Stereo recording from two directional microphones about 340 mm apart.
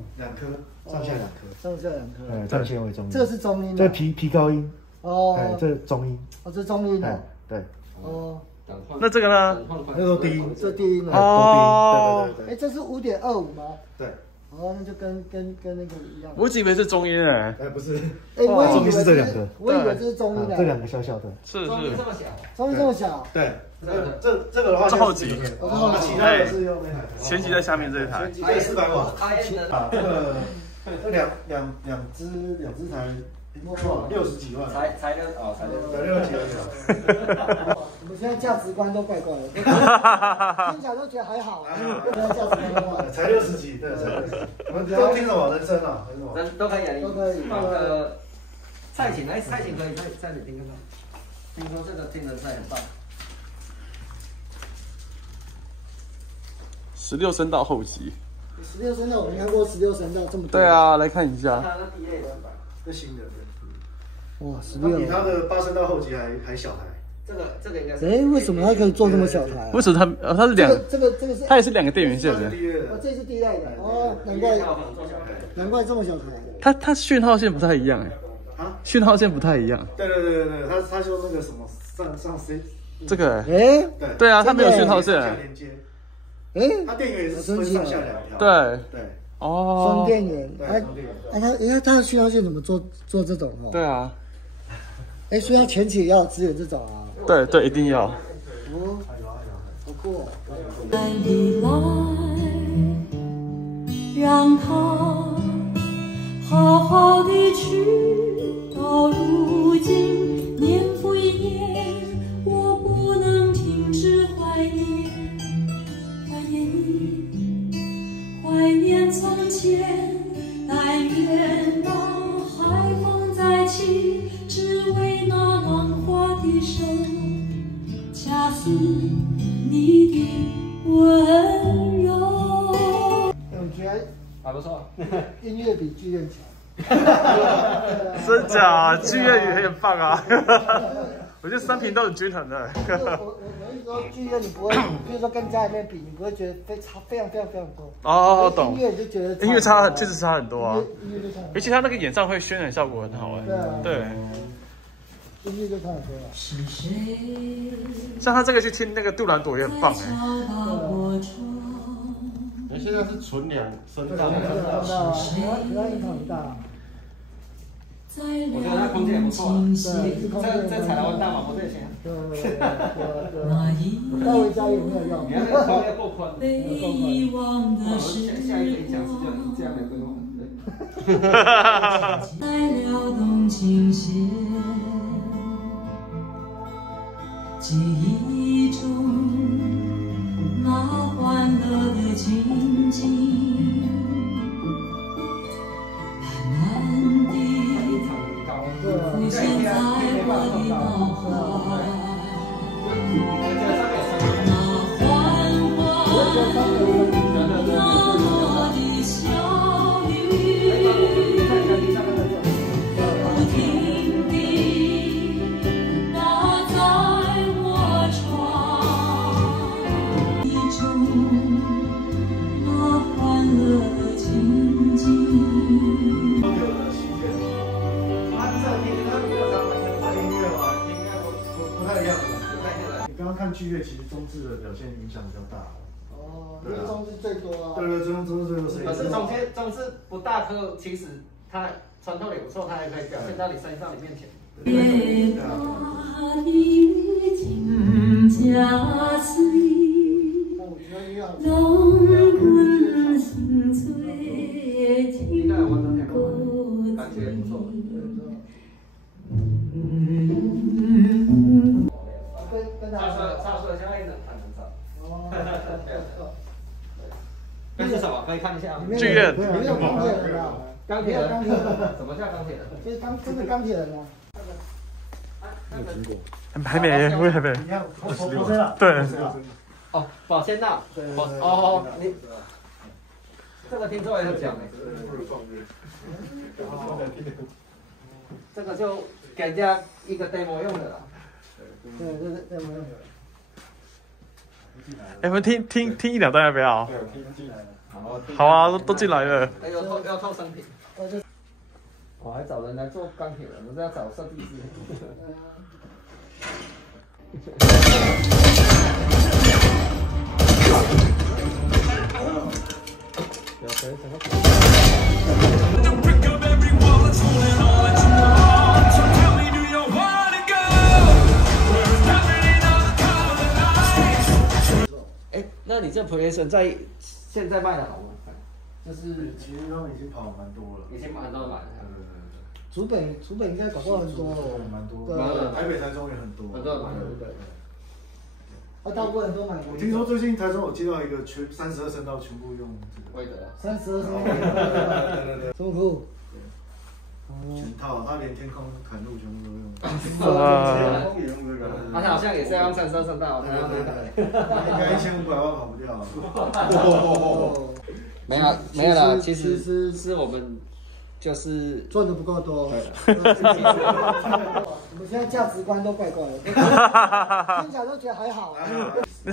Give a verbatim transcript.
两颗，上下两颗，上下两颗。哎，这弦为中音。这个是中音。这皮皮高音。哦。哎，这中音。哦，这中音的。对。哦。那这个呢？那都低音，这低音啊。哦。对对对。哎，这是五点二五吗？对。哦，那就跟跟跟那个一样。我以为是中音哎。哎，不是。哎，我以为是这两个。我以为这是中音的。这两个小小的。是是。中音这么小。中音这么小。对。这这这个的话，这后级。哦，其他的是用那台。前级在下面这一台。前级可以四百瓦。啊，这个这两两两只两只才多少？六十几万。才才六哦，才六才六十几万。我们现在价值观都怪怪的，听起来都觉得还好啊。现在价值观才六十几，对，才六十几。我们都听什么？人生啊，还是什么？人都可以，都可以。放个蔡琴，哎，蔡琴可以，蔡蔡你听看看。听说这个听人菜很棒。十六声道后级。十六声道我没看过，十六声道这么多。对啊，来看一下。它那 D A 的，这新的。哇，十六。比它的八声道后级还还小台。这个这个应该是。哎，为什么它可以做这么小台？为什么它呃它是两？这个这个是。它也是两个电源线的。哦，这是 D A 的哦，难怪难怪这么小台。它它讯号线不太一样哎。啊？讯号线不太一样。对对对对对，它它说那个什么上上 C。这个哎。对对啊，它没有讯号线。连接。哎，它电源也是分上下两条。对对。哦。双电源。哎哎，它哎它的讯号线怎么做做这种哦？对啊。哎，所以它前期也要支援这种啊？对对，一定要。哦，好酷哦！你来，让它好好的去，到如今年复一年，我不能停止怀念，怀念你，怀念从前，但愿那海风再起。只为那浪花的手，恰似你的温柔。我觉得还不错，音乐比剧院强。真假？剧院也很棒啊！我觉得三屏都很均衡的。我我我是说，剧院你不会，比如说跟家里面比，你不会觉得非差非常非常非常多。哦，懂。音乐就觉得音乐差确实差很多啊。音乐就差很多。而且他那个演唱会渲染效果很好哎。对啊。对。音乐就差很多了。像他这个去听那个杜兰朵也很棒哎。哎，现在是纯两声道。声道。其他音场很大。我觉得它空间也不错，对，这这彩虹大马不对钱。对对对对。戴维家有没有用？你看这个空间够宽，够宽。下下一个音响是这样这样的规划，对。哈哈哈哈哈。 记忆中那欢乐的情景，慢慢地浮现在我的脑海。那缓缓落落的小雨，不停地打在我窗。记忆中那欢乐的情景。 你刚刚看剧乐，其实中字的表现影响比较大哦。因为中字最多啊。对对，中中字最多声音。可是中字中字不大颗，其实它穿透力不错，它还可以表现到你身上、你面前。对啊。应该我昨天看，感觉不错。 差色差色相应的很能唱。哦，这是什么？可以看一下。剧院。没有钢铁人啊。钢铁人。什么叫钢铁人？就是钢，真的钢铁人啊。没有听过。还没，我也还没。你看，我我知道。对。哦，保鲜钠。对对对。哦，你这个听说也有讲的。这个就给人家一个 demo 用的啦。 对对对对，没有。哎，我们听听听一两段要不要？对，听进来了。好啊，都都进来了。哎，要透要透商品。我还找人来做钢铁人，我是要找设计师。有谁什么？ 那你这 Progression 在现在卖的好吗？就是其实他们已经跑蛮多了，已经蛮多买了。对对对。竹北竹北应该搞不好很多哦，蛮多。对，台北、台中也很多。很多人买对不对？啊，大部分人都买。我听说最近台中有接到一个全三十二声道全部用这个。威德。三十二声道。对对对。这么酷。全套，他连天空砍路全部都用。天空也用这个。他好像也是要用三十二声道，他要那个。应该一千五百万跑不掉。没有没有啦，其实是是我们就是赚的不够多。我们现在价值观都怪怪的，听起来都觉得还好。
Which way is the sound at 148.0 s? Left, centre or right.
Centre.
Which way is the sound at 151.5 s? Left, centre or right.
Centre.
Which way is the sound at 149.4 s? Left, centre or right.
Centre.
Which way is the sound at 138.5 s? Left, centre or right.
Centre.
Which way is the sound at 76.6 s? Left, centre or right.
Centre.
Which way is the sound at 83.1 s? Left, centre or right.
Centre.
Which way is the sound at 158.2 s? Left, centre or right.
Centre.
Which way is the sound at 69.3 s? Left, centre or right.
Centre.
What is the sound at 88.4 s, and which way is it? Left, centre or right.
Speech, centre.